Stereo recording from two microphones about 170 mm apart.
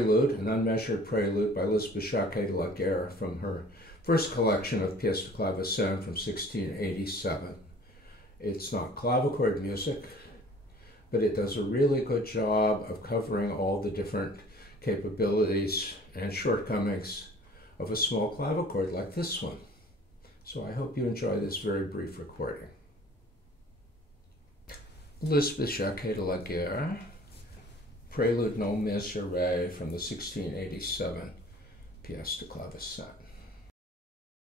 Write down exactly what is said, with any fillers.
Prelude, an unmeasured prelude by Elizabeth Jacquet de la Guerre from her first collection of pièces de clavecin from sixteen eighty-seven. It's not clavichord music, but it does a really good job of covering all the different capabilities and shortcomings of a small clavichord like this one. So I hope you enjoy this very brief recording. Elizabeth Jacquet de la Guerre, Prelude non mesuré from the sixteen eighty-seven pièce de clavecin.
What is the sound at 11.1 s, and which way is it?
Speech, 65° left (ahead or behind).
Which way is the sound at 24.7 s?
60° left (ahead or behind).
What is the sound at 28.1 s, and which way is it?
Speech, 60° left (ahead or behind).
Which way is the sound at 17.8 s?
65° left (ahead or behind).